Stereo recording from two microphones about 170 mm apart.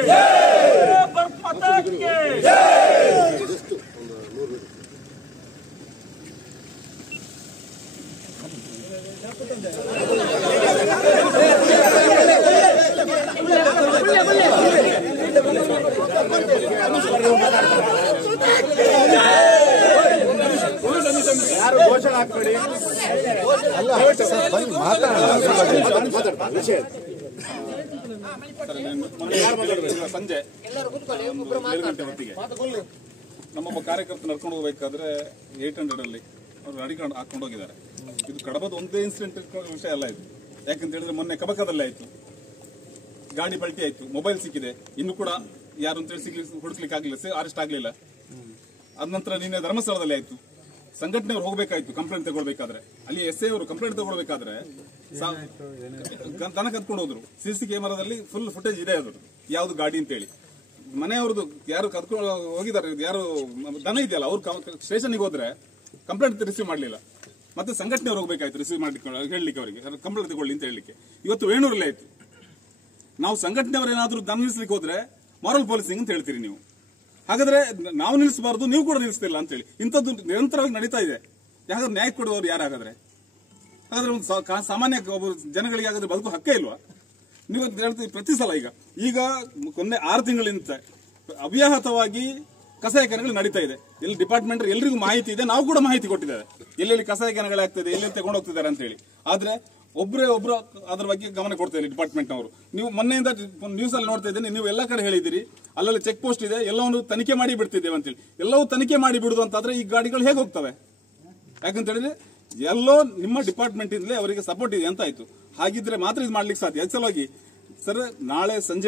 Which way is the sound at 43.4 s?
10° left (ahead or behind).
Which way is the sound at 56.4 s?
10° left (ahead or behind).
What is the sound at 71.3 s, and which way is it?
A man's voice, 15° left (ahead or behind).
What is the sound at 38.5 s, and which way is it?
A man's voice, 10° left (ahead or behind).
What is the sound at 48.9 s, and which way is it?
A man's voice, 5° left (ahead or behind).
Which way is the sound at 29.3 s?
50° left (ahead or behind).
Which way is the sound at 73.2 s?
15° left (ahead or behind).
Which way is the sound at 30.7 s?
30° left (ahead or behind).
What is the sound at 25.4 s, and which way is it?
Speech, 65° left (ahead or behind).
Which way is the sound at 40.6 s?
20° left (ahead or behind).